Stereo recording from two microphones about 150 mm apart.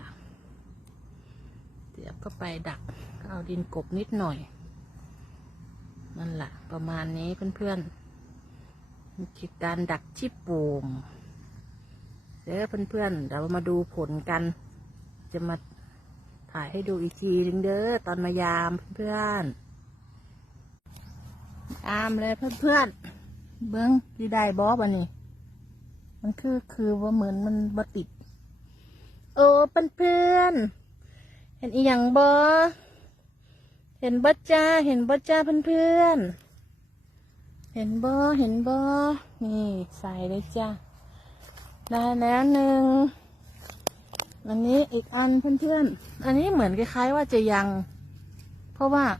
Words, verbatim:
เสียบเข้าไปดักเอาดินกบนิดหน่อยนั่นแหละประมาณนี้เพื่อนๆนี่คือการดักชิปโป่งเดี๋ยวเพื่อนๆเดี๋ยวมาดูผลกันจะมาถ่ายให้ดูอีกทีนึงเด้อตอนมายามเพื่อนๆยามเลยเพื่อนๆเบิ้งดีได้บอสอันนี้มันคือคือว่าเหมือนมันบติดโอ้เพื่อนๆเห็นอีหยังบอเห็นบัจจ้าเห็นบัจจ้าเพื่อนๆเห็นบอเห็นบอนี่ใส่เลยจ้าได้แล้วหนึ่งอันนี้อีกอันเพื่อนๆอันนี้เหมือนคล้ายๆว่าจะยังเพราะว่า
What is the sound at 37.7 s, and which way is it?
A woman's voice, 5° left (ahead or behind).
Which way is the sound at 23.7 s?
5° left (ahead or behind).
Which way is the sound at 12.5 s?
15° right (ahead or behind).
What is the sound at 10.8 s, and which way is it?
Speech, centre (ahead or behind).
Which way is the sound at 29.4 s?
20° left (ahead or behind).